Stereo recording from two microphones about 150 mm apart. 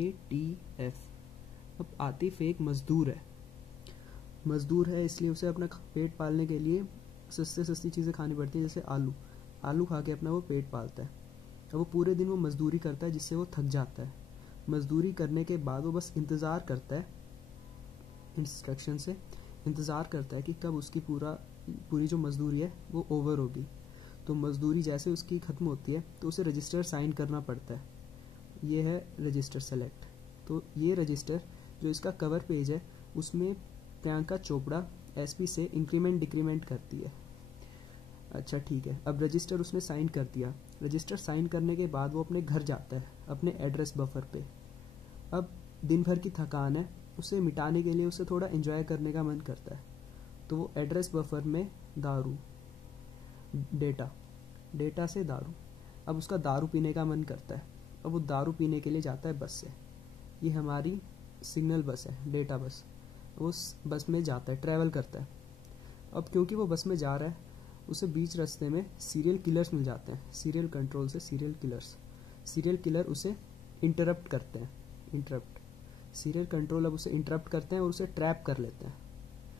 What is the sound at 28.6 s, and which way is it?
Speech, 30° left (ahead or behind).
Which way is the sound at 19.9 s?
25° left (ahead or behind).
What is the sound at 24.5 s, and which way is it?
Speech, 25° left (ahead or behind).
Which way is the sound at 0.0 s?
45° left (ahead or behind).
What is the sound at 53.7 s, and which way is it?
Speech, 30° left (ahead or behind).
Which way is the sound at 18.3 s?
25° left (ahead or behind).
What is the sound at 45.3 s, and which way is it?
Speech, 25° left (ahead or behind).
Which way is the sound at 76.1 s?
30° left (ahead or behind).